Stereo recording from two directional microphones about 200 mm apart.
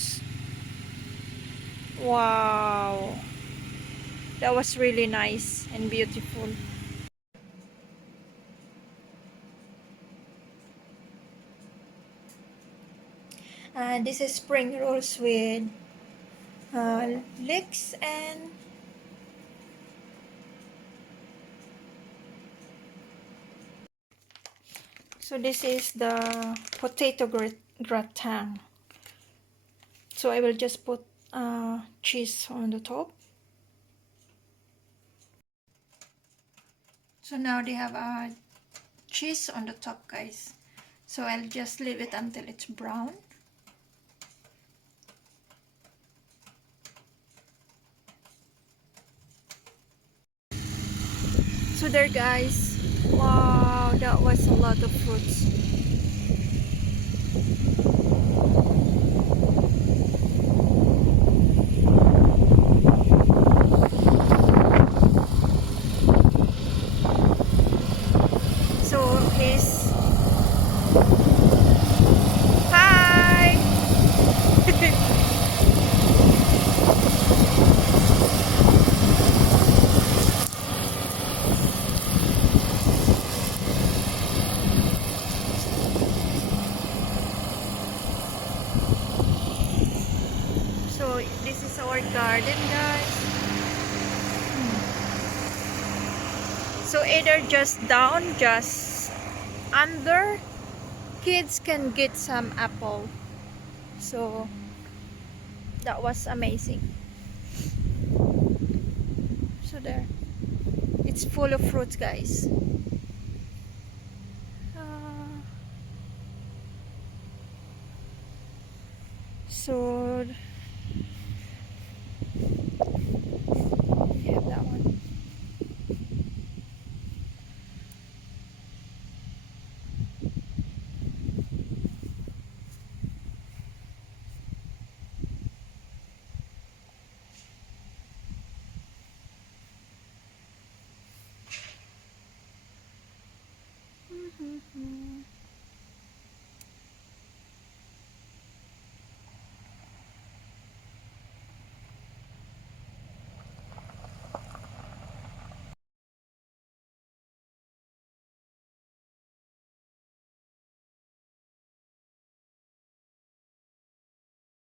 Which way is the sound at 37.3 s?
Centre (ahead or behind).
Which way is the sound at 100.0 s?
Centre (ahead or behind).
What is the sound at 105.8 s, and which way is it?
Speech, centre (ahead or behind).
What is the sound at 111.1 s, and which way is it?
Speech, centre (ahead or behind).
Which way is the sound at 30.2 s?
5° left (ahead or behind).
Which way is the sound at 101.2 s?
Centre (ahead or behind).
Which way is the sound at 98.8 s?
30° right (ahead or behind).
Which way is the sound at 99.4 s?
20° right (ahead or behind).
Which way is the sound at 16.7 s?
5° left (ahead or behind).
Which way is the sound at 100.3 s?
20° right (ahead or behind).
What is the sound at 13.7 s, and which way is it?
Speech, centre (ahead or behind).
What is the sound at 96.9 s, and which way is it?
Speech, 5° left (ahead or behind).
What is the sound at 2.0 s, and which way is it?
Speech, centre (ahead or behind).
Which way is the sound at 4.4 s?
Centre (ahead or behind).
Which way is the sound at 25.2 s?
10° left (ahead or behind).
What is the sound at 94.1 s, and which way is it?
Lawn mower, 20° right (ahead or behind).